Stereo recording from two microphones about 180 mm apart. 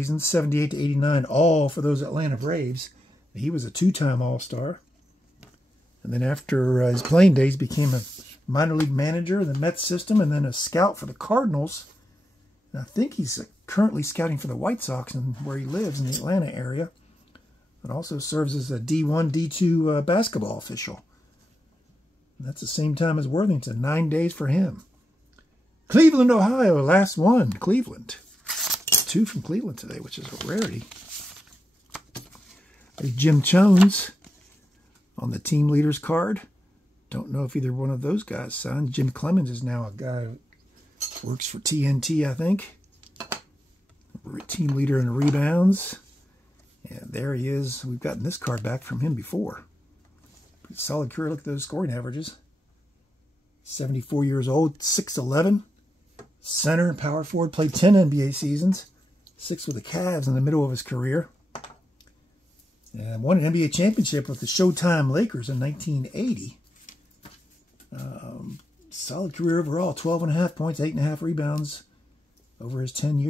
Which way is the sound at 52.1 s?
30° left (ahead or behind).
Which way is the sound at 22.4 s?
30° left (ahead or behind).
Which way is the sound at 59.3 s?
30° left (ahead or behind).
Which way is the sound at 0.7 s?
25° left (ahead or behind).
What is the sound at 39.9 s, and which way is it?
Speech, 20° right (ahead or behind).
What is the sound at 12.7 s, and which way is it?
Speech, 20° left (ahead or behind).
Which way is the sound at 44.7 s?
10° left (ahead or behind).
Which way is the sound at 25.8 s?
10° right (ahead or behind).